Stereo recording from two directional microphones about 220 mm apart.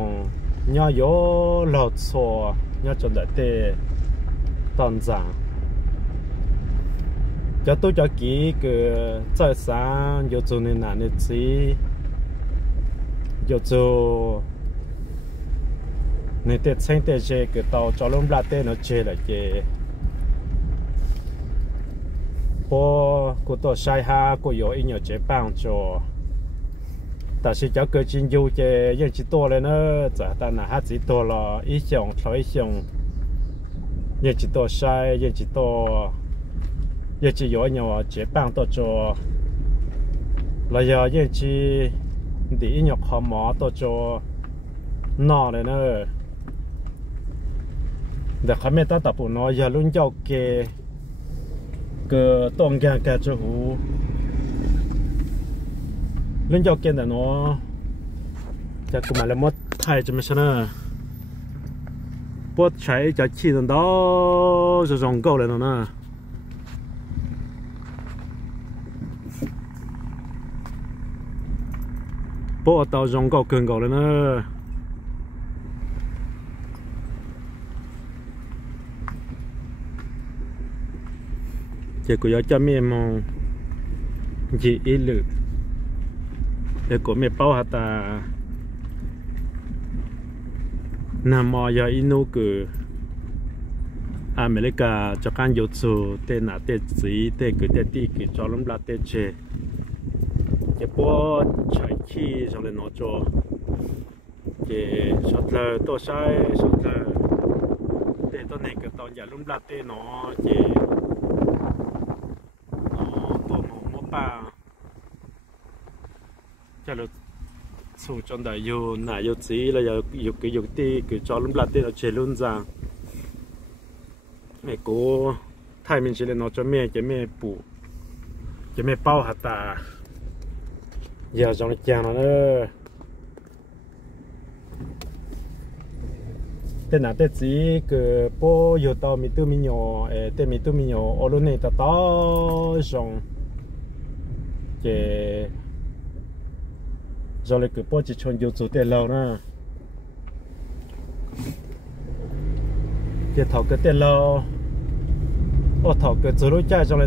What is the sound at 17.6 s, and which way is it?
Speech, 30° left (ahead or behind).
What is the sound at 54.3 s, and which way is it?
Vehicle, 55° right (ahead or behind).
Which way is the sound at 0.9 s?
20° left (ahead or behind).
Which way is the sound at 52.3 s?
30° left (ahead or behind).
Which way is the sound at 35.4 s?
25° left (ahead or behind).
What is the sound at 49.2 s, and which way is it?
Speech, 25° left (ahead or behind).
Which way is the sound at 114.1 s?
Centre (ahead or behind).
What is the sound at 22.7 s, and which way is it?
Speech, 20° left (ahead or behind).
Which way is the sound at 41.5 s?
20° left (ahead or behind).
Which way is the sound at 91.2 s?
5° right (ahead or behind).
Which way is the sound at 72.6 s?
5° left (ahead or behind).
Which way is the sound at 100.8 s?
Centre (ahead or behind).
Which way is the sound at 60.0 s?
30° left (ahead or behind).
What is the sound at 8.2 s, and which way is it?
Speech, 20° left (ahead or behind).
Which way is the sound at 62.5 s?
5° left (ahead or behind).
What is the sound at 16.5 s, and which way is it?
Speech, 15° left (ahead or behind).